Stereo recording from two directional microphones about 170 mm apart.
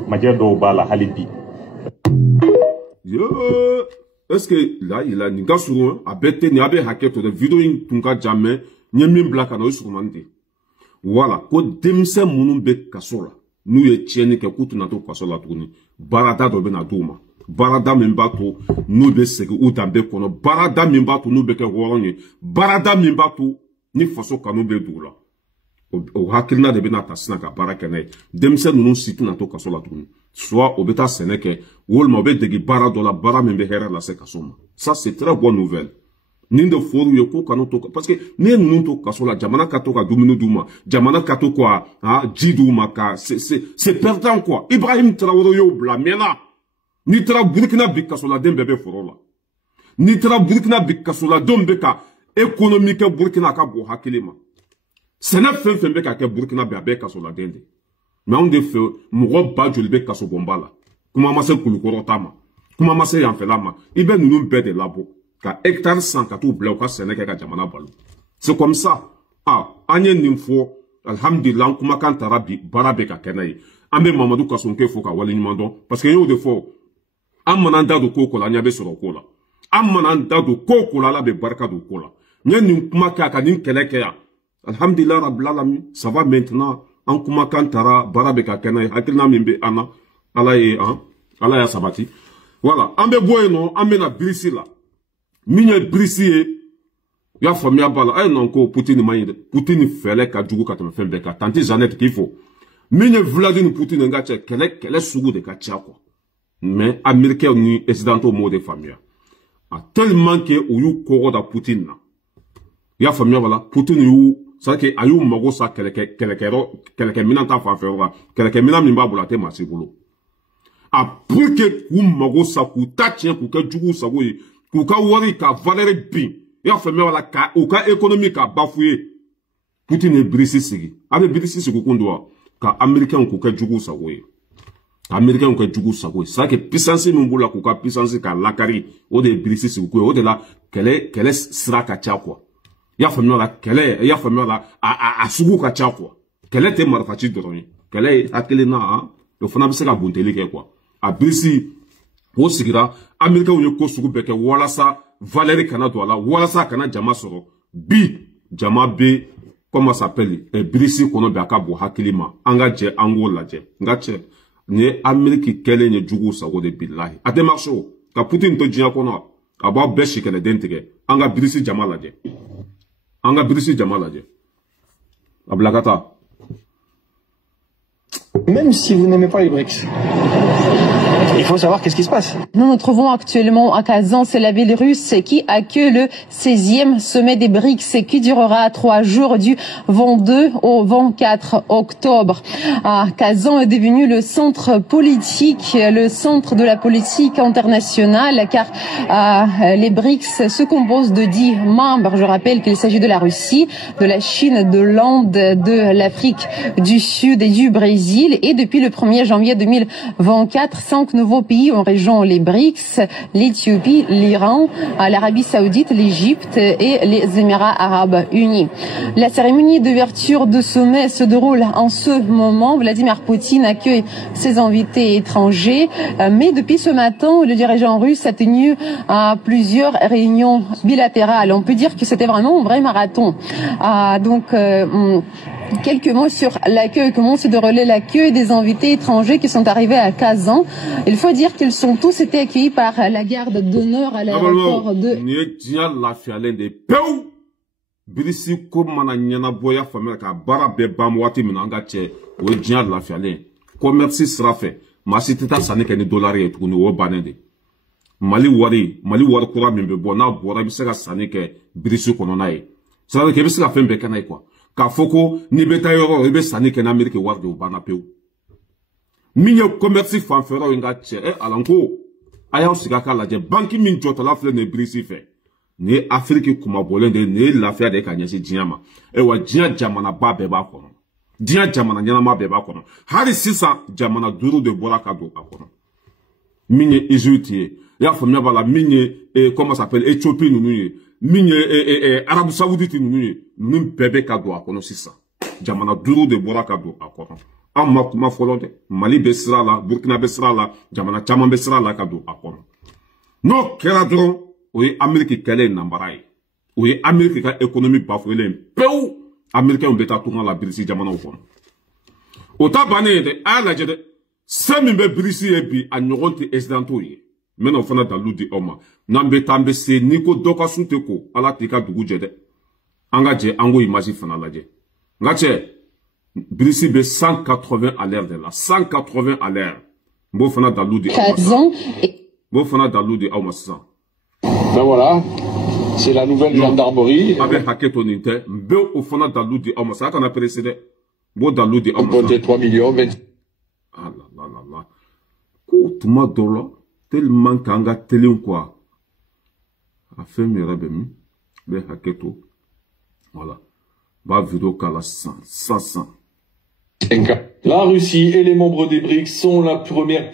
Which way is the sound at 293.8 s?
Centre (ahead or behind).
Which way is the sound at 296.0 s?
Centre (ahead or behind).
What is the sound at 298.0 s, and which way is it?
Speech, centre (ahead or behind).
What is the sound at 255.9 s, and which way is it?
A man's voice, centre (ahead or behind).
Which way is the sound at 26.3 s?
Centre (ahead or behind).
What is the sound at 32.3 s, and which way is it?
A man's voice, centre (ahead or behind).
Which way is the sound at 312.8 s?
Centre (ahead or behind).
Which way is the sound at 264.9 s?
Centre (ahead or behind).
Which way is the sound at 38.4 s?
Centre (ahead or behind).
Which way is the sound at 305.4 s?
Centre (ahead or behind).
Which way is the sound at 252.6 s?
Centre (ahead or behind).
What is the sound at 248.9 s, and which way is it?
A man's voice, 5° left (ahead or behind).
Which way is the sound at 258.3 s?
Centre (ahead or behind).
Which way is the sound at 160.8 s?
Centre (ahead or behind).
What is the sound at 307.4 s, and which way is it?
Speech, centre (ahead or behind).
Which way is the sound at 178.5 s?
Centre (ahead or behind).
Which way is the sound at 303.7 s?
Centre (ahead or behind).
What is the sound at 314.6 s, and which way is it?
Speech, centre (ahead or behind).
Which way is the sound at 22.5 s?
Centre (ahead or behind).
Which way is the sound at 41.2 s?
Centre (ahead or behind).